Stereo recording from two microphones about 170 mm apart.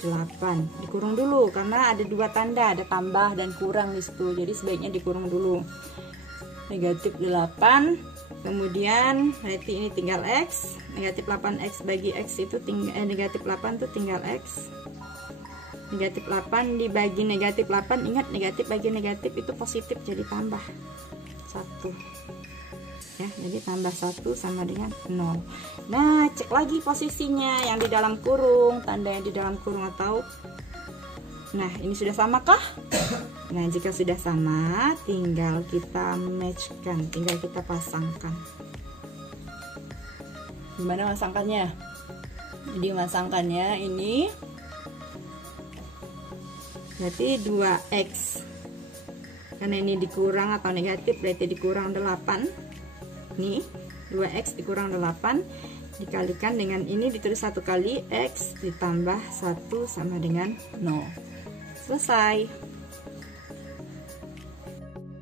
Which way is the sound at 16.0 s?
45° right (ahead or behind).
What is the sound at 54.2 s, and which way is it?
Speech, 45° right (ahead or behind).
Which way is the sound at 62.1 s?
45° right (ahead or behind).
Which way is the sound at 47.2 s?
50° right (ahead or behind).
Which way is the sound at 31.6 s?
40° right (ahead or behind).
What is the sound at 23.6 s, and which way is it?
A woman's voice, 45° right (ahead or behind).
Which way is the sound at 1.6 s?
40° right (ahead or behind).